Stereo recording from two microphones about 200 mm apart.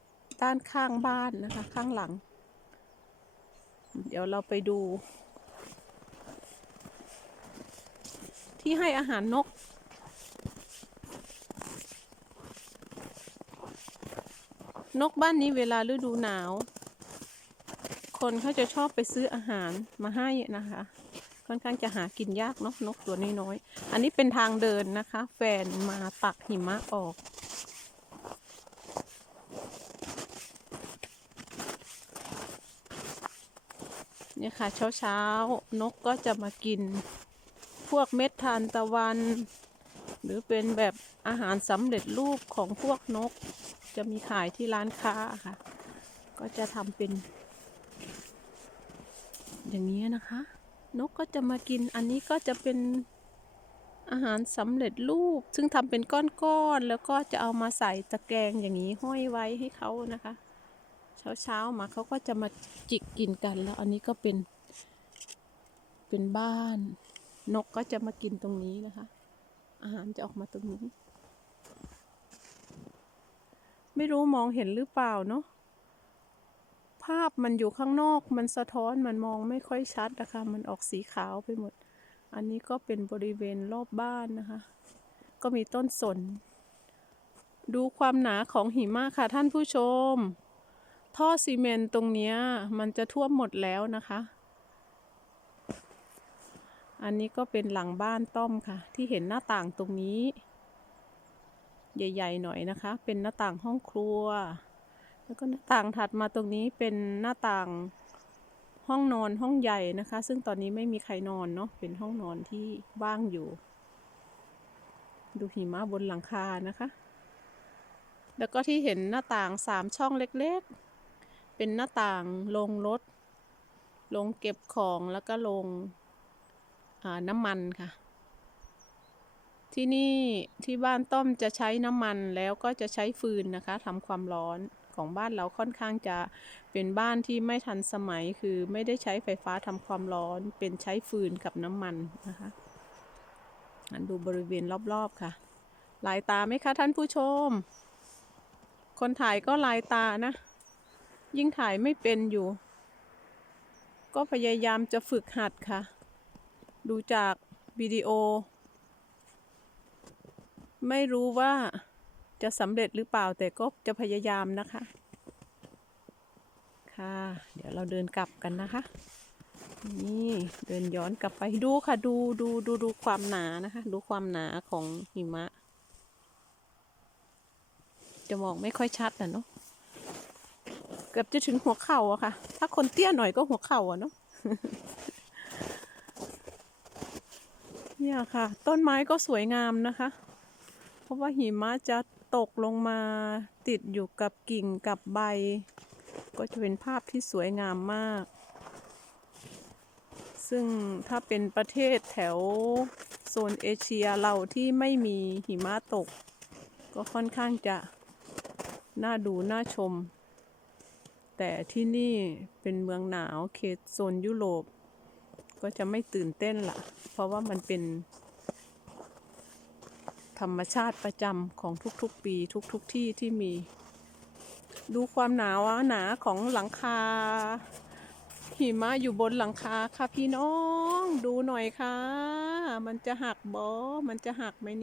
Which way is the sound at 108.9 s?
5° left (ahead or behind).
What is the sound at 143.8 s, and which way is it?
Speech, 5° left (ahead or behind).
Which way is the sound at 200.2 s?
5° left (ahead or behind).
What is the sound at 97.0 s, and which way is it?
Speech, 5° left (ahead or behind).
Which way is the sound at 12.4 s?
Centre (ahead or behind).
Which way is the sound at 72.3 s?
Centre (ahead or behind).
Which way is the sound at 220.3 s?
15° left (ahead or behind).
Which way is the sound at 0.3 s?
15° left (ahead or behind).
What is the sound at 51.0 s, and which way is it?
A woman's voice, 10° left (ahead or behind).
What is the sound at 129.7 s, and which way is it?
Speech, 5° left (ahead or behind).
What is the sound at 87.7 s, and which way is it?
Speech, 5° left (ahead or behind).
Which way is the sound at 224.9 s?
10° left (ahead or behind).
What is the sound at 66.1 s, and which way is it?
Speech, 20° left (ahead or behind).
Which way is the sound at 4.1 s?
15° left (ahead or behind).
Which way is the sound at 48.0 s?
10° left (ahead or behind).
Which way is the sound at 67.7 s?
5° right (ahead or behind).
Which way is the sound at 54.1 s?
5° left (ahead or behind).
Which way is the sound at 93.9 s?
10° left (ahead or behind).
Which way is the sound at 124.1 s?
Centre (ahead or behind).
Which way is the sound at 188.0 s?
15° left (ahead or behind).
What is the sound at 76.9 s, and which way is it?
Speech, 10° left (ahead or behind).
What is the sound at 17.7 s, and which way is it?
Speech, 5° right (ahead or behind).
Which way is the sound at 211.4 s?
10° left (ahead or behind).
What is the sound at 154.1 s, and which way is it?
Speech, 10° left (ahead or behind).